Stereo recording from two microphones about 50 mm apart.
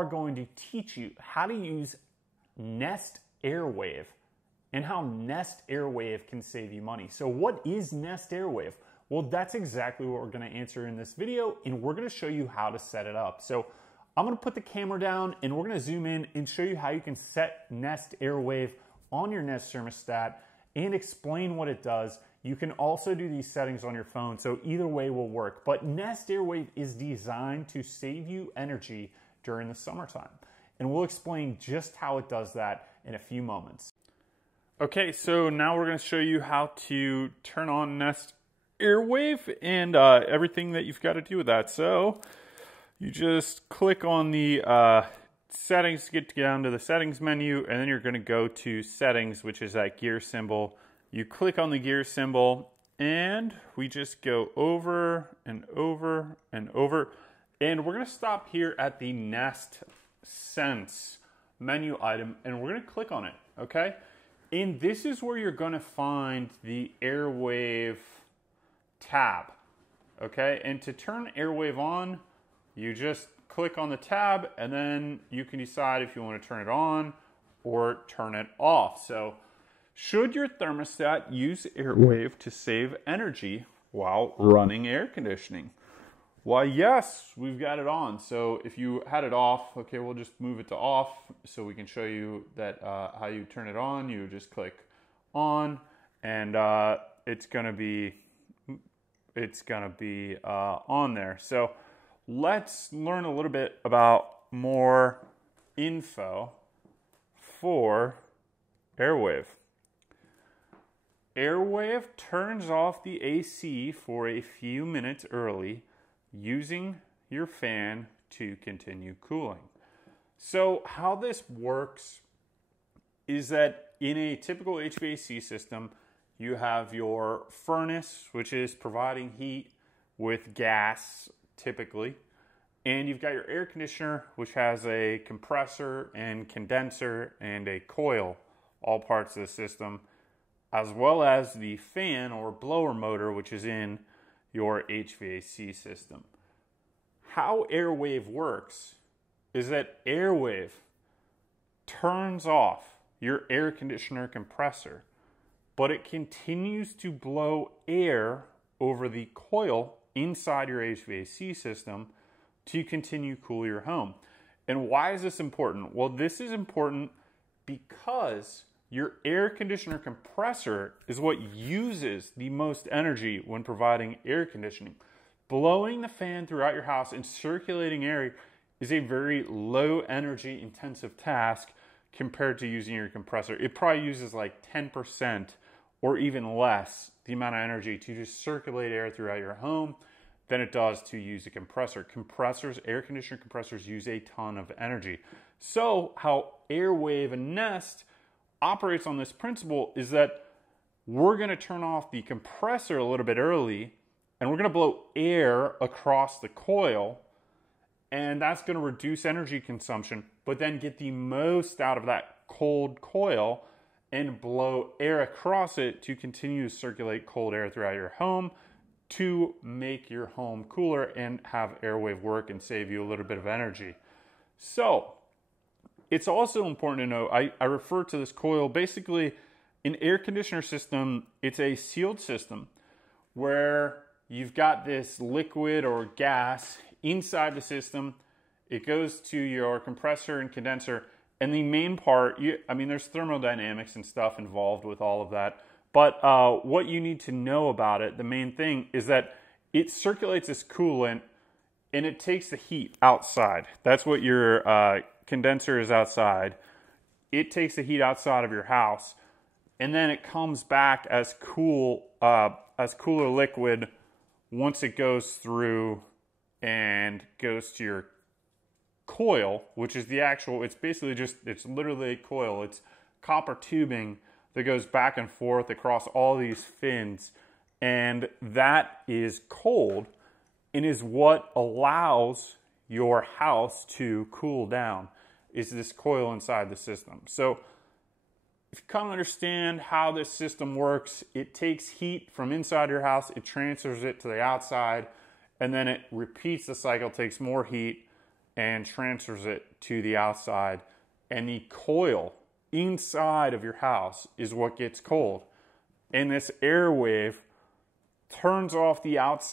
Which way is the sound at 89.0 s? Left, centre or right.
Centre.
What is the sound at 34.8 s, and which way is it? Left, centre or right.
A man's voice, left.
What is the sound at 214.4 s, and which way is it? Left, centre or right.
Speech, left.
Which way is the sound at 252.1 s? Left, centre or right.
Left.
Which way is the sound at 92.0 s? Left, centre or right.
Centre.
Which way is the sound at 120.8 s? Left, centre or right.
Left.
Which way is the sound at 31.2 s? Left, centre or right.
Left.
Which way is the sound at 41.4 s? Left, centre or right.
Centre.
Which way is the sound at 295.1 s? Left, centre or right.
Left.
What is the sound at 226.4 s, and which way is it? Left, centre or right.
Speech, left.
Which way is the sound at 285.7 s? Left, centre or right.
Left.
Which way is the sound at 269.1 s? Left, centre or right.
Left.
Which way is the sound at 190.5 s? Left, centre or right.
Left.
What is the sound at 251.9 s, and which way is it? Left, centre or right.
Speech, left.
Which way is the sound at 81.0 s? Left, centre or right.
Centre.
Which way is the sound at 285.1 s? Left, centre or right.
Left.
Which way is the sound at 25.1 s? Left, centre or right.
Left.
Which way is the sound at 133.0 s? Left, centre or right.
Left.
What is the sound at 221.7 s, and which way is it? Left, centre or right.
Speech, centre.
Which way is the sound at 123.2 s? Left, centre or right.
Left.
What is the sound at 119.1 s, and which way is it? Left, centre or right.
Speech, left.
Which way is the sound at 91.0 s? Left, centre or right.
Left.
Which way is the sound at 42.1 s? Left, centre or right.
Centre.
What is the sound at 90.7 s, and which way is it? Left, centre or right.
Speech, centre.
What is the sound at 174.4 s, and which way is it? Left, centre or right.
A man's voice, left.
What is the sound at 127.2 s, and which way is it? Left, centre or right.
Speech, left.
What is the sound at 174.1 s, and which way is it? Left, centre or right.
Speech, centre.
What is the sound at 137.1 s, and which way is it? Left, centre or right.
Speech, left.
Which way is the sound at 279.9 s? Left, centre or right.
Left.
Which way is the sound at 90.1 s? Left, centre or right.
Left.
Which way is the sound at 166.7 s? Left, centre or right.
Left.